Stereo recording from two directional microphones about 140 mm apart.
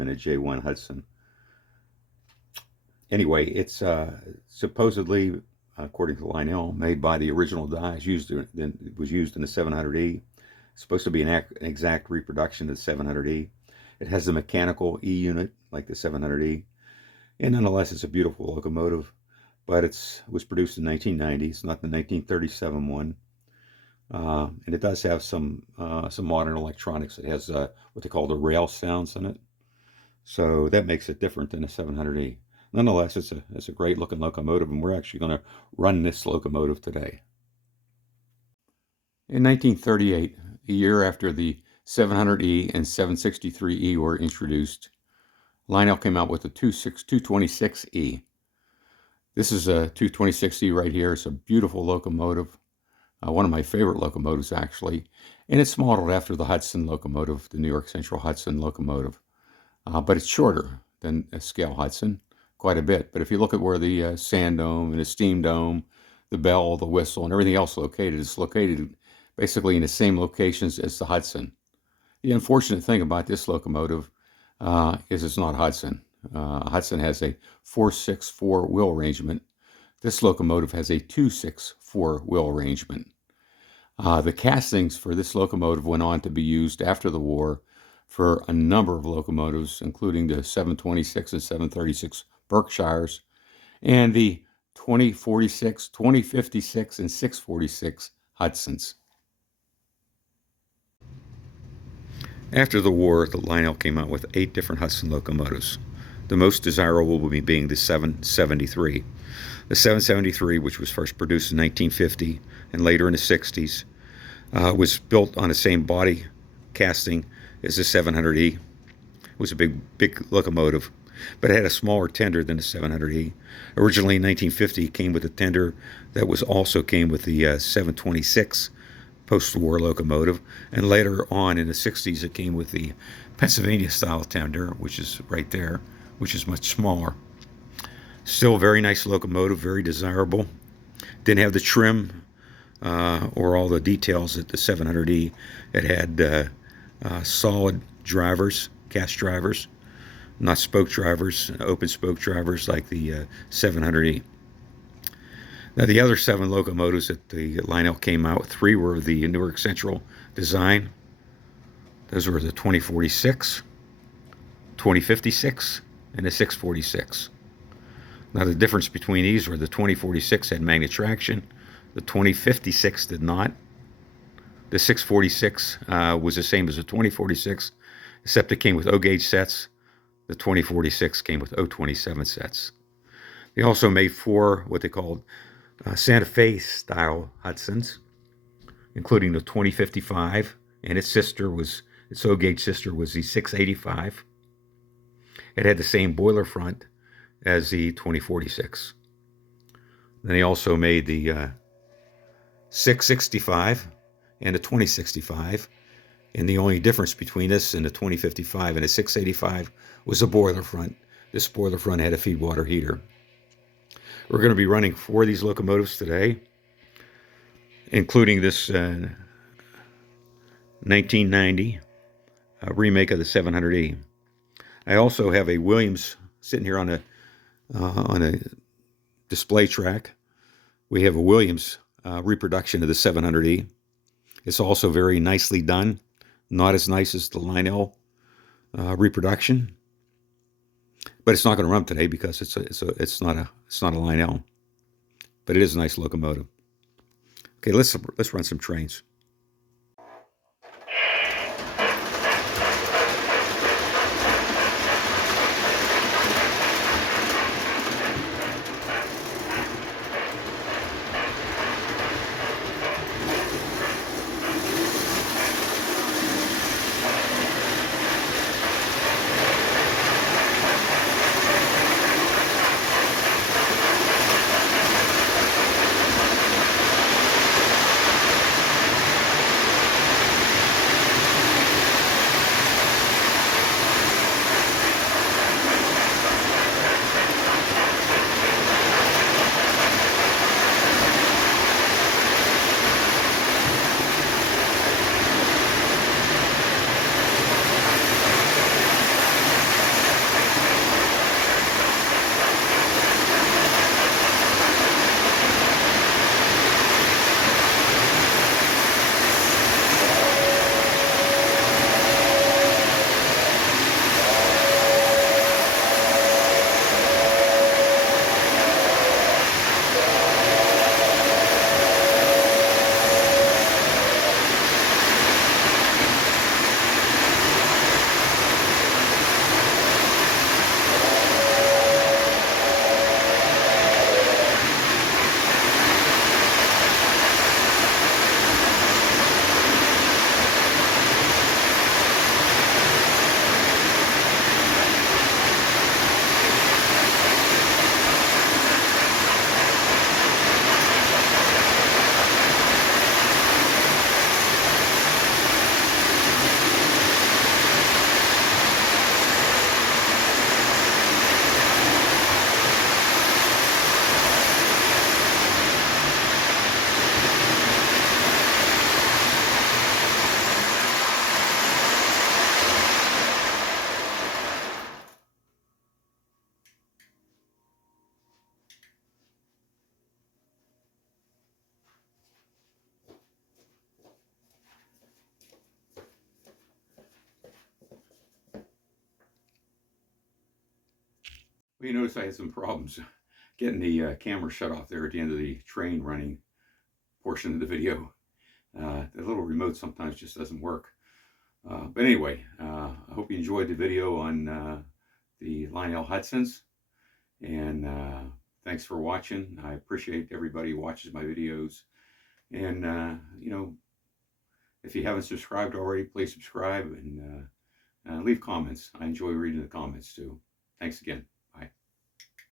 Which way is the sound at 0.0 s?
40° right (ahead or behind).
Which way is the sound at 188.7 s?
10° right (ahead or behind).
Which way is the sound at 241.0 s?
20° left (ahead or behind).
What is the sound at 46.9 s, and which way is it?
Speech, 40° left (ahead or behind).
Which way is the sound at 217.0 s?
10° right (ahead or behind).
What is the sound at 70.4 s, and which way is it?
Speech, 35° left (ahead or behind).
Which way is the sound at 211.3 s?
25° left (ahead or behind).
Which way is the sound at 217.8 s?
5° right (ahead or behind).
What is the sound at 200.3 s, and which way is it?
Speech, 5° left (ahead or behind).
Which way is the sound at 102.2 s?
Centre (ahead or behind).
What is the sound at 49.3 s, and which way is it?
Speech, 40° left (ahead or behind).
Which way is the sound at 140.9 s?
Centre (ahead or behind).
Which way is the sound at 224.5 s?
20° right (ahead or behind).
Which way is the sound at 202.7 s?
20° left (ahead or behind).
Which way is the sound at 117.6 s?
Centre (ahead or behind).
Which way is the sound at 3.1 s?
35° right (ahead or behind).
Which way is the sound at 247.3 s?
25° left (ahead or behind).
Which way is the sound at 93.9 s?
45° left (ahead or behind).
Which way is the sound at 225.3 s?
Centre (ahead or behind).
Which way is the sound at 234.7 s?
30° left (ahead or behind).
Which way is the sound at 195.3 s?
15° right (ahead or behind).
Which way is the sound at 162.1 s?
5° right (ahead or behind).